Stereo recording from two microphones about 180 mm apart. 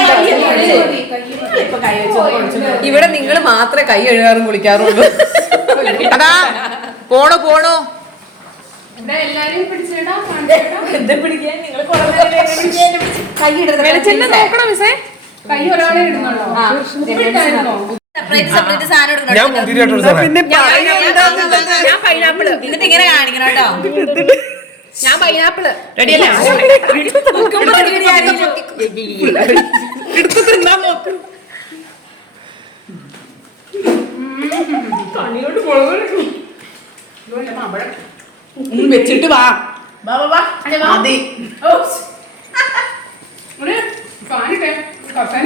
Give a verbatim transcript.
ഇവിടെ നിങ്ങൾ മാത്രമേ കൈ കഴുകാറും കുളിക്കാറുള്ളൂ. അതാ പോണു പോണു നോക്കണം മിസ്സേ. കൈ ഒരാളെ ഇടുന്നുണ്ടോ? ഞാൻ പൈനാപ്പിള് എന്നിട്ട് ഇങ്ങനെ കാണിക്കണം കേട്ടോ. ഞാൻ പൈനാപ്പിള് റെഡിയല്ലേ? എടുത്ത് തിന്നാൻ നോക്കും. വെച്ചിട്ട് വാ മതി.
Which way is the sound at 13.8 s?
10° right (ahead or behind).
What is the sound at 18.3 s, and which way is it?
A woman's voice, 65° left (ahead or behind).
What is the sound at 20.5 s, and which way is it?
A woman's voice, 65° left (ahead or behind).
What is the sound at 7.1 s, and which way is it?
A man's voice, centre (ahead or behind).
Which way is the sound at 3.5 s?
10° right (ahead or behind).